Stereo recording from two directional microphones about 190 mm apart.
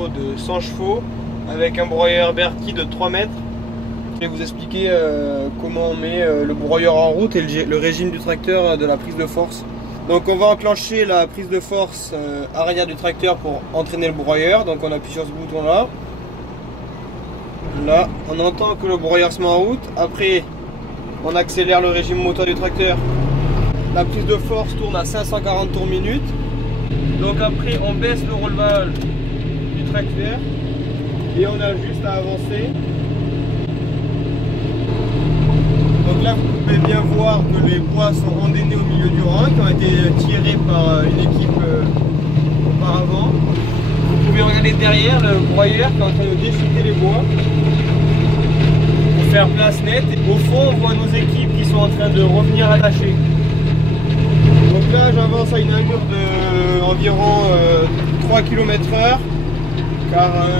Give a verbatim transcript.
de cent chevaux avec un broyeur Berthier de trois mètres. Je vais vous expliquer euh, comment on met euh, le broyeur en route et le, le régime du tracteur euh, de la prise de force. Donc on va enclencher la prise de force euh, arrière du tracteur pour entraîner le broyeur. Donc on appuie sur ce bouton là. Là, on entend que le broyeur se met en route. Après, on accélère le régime moteur du tracteur. La prise de force tourne à cinq cent quarante tours minute. Donc après, on baisse le relevage du tracteur et on a juste à avancer. Donc là, vous pouvez bien voir que les bois sont endainés au milieu du rang, qui ont été tirés par une équipe euh, auparavant. Vous pouvez regarder derrière le broyeur qui est en train de déchiqueter les bois pour faire place nette. Au fond, on voit nos équipes qui sont en train de revenir attacher. Donc là, j'avance à une allure de environ euh, trois kilomètres heure car euh,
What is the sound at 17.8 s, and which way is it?
Speech, 45° right (ahead or behind).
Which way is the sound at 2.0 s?
Centre (ahead or behind).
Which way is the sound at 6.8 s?
40° right (ahead or behind).